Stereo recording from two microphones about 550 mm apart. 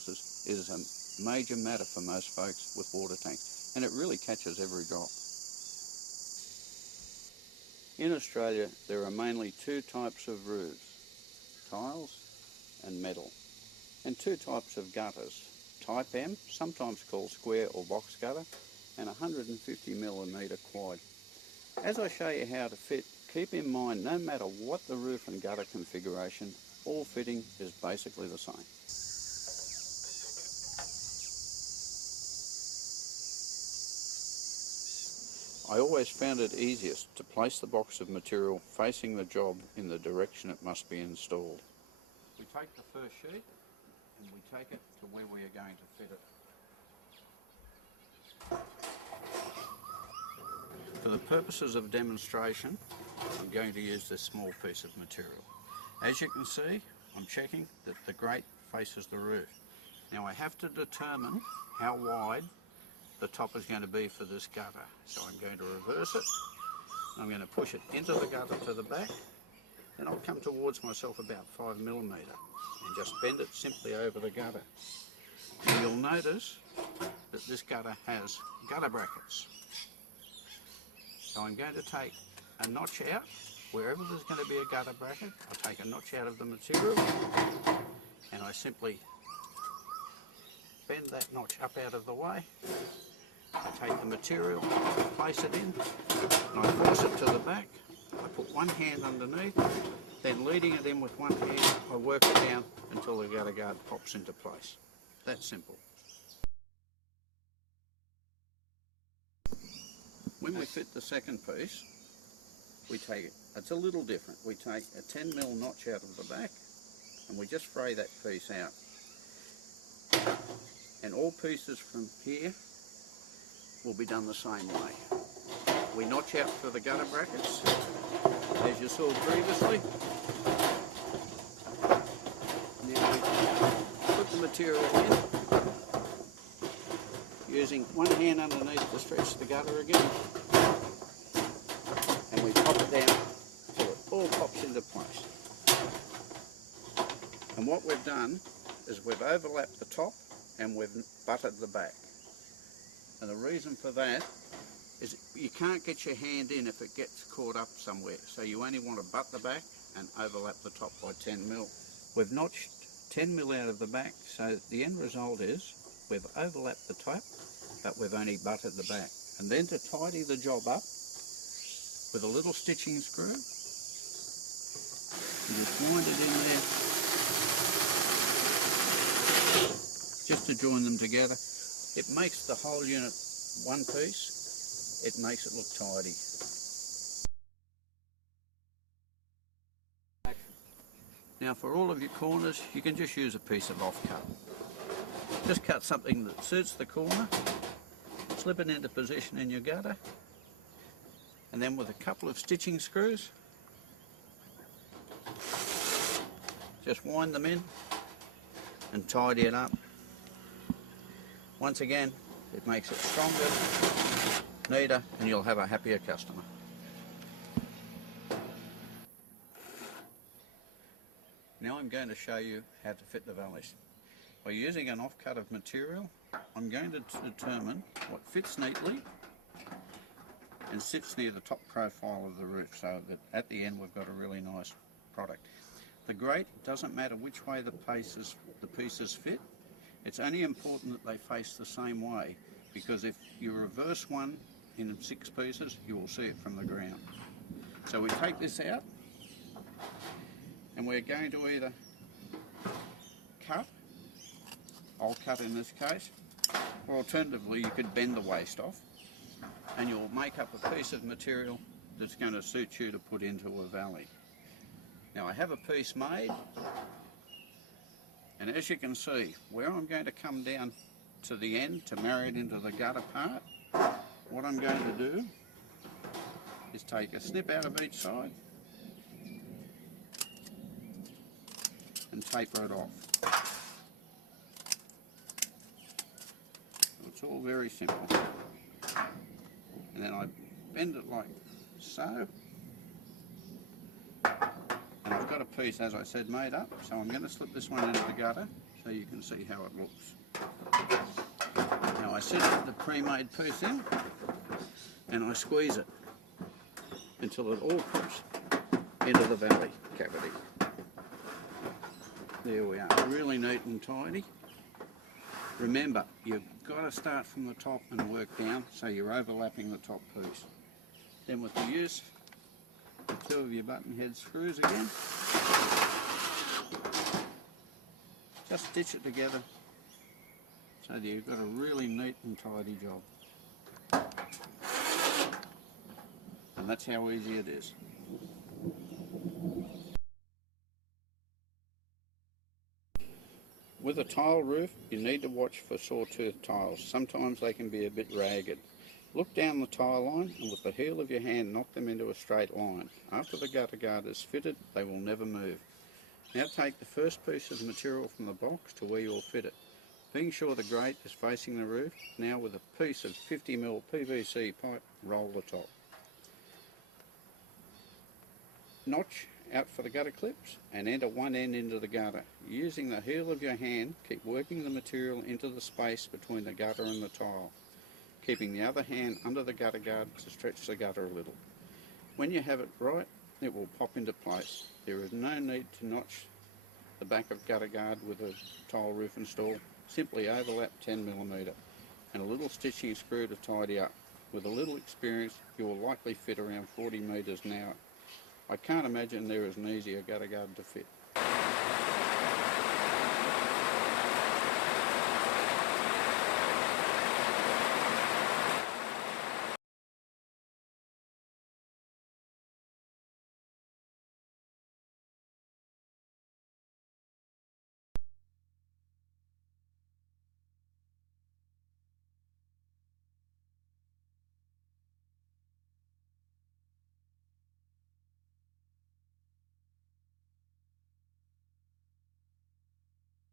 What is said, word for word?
is a major matter for most folks with water tanks, and it really catches every drop. In Australia, there are mainly two types of roofs, tiles and metal, and two types of gutters, Type M, sometimes called square or box gutter, and one hundred fifty millimetre quad. As I show you how to fit, keep in mind no matter what the roof and gutter configuration, all fitting is basically the same. I always found it easiest to place the box of material facing the job in the direction it must be installed. We take the first sheet and we take it to where we are going to fit it. For the purposes of demonstration, I'm going to use this small piece of material. As you can see, I'm checking that the grate faces the roof. Now I have to determine how wide the top is going to be for this gutter. So I'm going to reverse it. I'm going to push it into the gutter to the back. Then I'll come towards myself about five millimetre and just bend it simply over the gutter. And you'll notice that this gutter has gutter brackets. So I'm going to take a notch out. Wherever there's going to be a gutter bracket, I take a notch out of the material and I simply bend that notch up out of the way. I take the material, place it in, and I force it to the back. I put one hand underneath, then leading it in with one hand, I work it down until the gutter guard pops into place. That's simple. When we fit the second piece, we take it, it's a little different. We take a ten mil notch out of the back and we just fray that piece out. And all pieces from here will be done the same way. We notch out for the gutter brackets, as you saw previously. Now we put the material in, using one hand underneath to stretch the gutter again, and we pop it down till it all pops into place. And what we've done is we've overlapped the top and we've butted the back. And the reason for that is you can't get your hand in if it gets caught up somewhere. So you only want to butt the back and overlap the top by ten mil. We've notched ten mil out of the back, so the end result is we've overlapped the top, but we've only butted the back. And then to tidy the job up with a little stitching screw, you just wind it in there, just to join them together. It makes the whole unit one piece, it makes it look tidy. Now for all of your corners, you can just use a piece of offcut. Just cut something that suits the corner, slip it into position in your gutter, and then with a couple of stitching screws, just wind them in and tidy it up. Once again, it makes it stronger, neater, and you'll have a happier customer. Now I'm going to show you how to fit the valleys. By using an offcut of material, I'm going to determine what fits neatly and sits near the top profile of the roof, so that at the end we've got a really nice product. The grate doesn't matter which way the pieces, the pieces fit, it's only important that they face the same way, because if you reverse one in six pieces, you will see it from the ground. So we take this out, and we're going to either cut, I'll cut in this case, or alternatively you could bend the waste off, and you'll make up a piece of material that's going to suit you to put into a valley. Now I have a piece made, and as you can see, where I'm going to come down to the end to marry it into the gutter part, what I'm going to do is take a snip out of each side and taper it off. It's all very simple. And then I bend it like so. And I've got a piece, as I said, made up, so I'm going to slip this one into the gutter so you can see how it looks. Now I set the pre-made piece in and I squeeze it until it all puts into the valley cavity. There we are, really neat and tidy. Remember, you've got to start from the top and work down so you're overlapping the top piece. Then with the use of two of your button head screws again, just stitch it together so that you've got a really neat and tidy job. And that's how easy it is. With a tile roof, you need to watch for sawtooth tiles. Sometimes they can be a bit ragged. Look down the tile line and with the heel of your hand knock them into a straight line. After the gutter guard is fitted, they will never move. Now take the first piece of material from the box to where you will fit it. Being sure the grate is facing the roof, now with a piece of fifty mil P V C pipe, roll the top. Notch out for the gutter clips and enter one end into the gutter. Using the heel of your hand, keep working the material into the space between the gutter and the tile, keeping the other hand under the gutter guard to stretch the gutter a little. When you have it right, it will pop into place. There is no need to notch the back of gutter guard with a tile roof install. Simply overlap ten millimeter and a little stitching screw to tidy up. With a little experience, you will likely fit around forty metres an hour. I can't imagine there is an easier gutter guard to fit.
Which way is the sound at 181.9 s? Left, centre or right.
Left.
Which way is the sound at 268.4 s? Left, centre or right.
Right.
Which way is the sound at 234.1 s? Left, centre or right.
Right.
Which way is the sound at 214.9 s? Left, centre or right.
Right.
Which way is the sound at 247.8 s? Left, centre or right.
Right.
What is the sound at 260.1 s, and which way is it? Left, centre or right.
Speech, right.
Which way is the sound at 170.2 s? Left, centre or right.
Left.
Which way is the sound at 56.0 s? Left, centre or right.
Left.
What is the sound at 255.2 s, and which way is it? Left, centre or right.
Speech, right.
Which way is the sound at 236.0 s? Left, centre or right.
Right.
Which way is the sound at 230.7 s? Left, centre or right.
Right.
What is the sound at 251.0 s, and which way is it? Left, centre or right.
Speech, right.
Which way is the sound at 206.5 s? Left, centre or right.
Right.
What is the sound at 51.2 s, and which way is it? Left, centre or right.
Speech, left.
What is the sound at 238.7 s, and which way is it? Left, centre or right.
Speech, right.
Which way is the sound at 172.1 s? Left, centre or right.
Left.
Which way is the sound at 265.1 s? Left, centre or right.
Right.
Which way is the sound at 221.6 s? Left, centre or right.
Right.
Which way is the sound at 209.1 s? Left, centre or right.
Right.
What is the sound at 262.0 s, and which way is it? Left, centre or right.
Speech, right.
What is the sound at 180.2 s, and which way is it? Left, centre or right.
Speech, left.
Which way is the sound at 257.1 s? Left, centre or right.
Right.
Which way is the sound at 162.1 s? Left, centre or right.
Left.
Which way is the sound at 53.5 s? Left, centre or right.
Right.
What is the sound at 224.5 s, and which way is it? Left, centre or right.
Speech, right.